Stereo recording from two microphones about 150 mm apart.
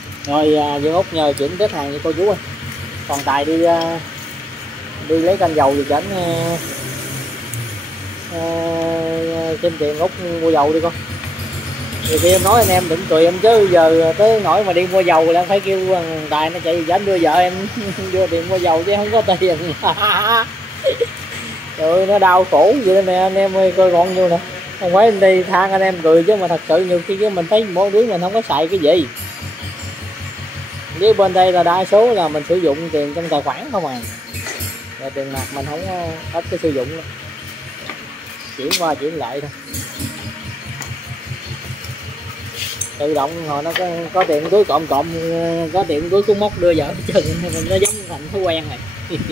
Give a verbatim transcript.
Rồi Dương Út nhờ chuyển test hàng cho cô chú ơi. Còn Tài đi đi lấy canh dầu thì chảnh trên tiền Út mua dầu đi con. Thì khi em nói anh em đừng tùy em chứ giờ tới nỗi mà đi mua dầu là em phải kêu Tài nó chạy chảnh đưa vợ em đưa tiền mua dầu chứ không có tiền. Trời ơi, nó đau khổ vậy nè anh em ơi, coi gọn vô nè. Không phải đi than anh em cười chứ mà thật sự nhiều khi mình thấy mỗi đứa mình không có xài cái gì. Với bên đây là đa số là mình sử dụng tiền trong tài khoản không à. Và tiền mặt mình không có ít cái sử dụng đâu. Chuyển qua chuyển lại thôi. Tự động hồi nó có, có tiền túi cộm cộm, có tiền túi xuống móc đưa vợ chân, nó giống thành thói quen này.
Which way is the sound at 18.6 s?
30° right (ahead or behind).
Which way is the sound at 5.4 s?
15° right (ahead or behind).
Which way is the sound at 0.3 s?
10° right (ahead or behind).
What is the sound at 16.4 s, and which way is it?
Speech, 5° right (ahead or behind).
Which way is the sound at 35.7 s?
10° right (ahead or behind).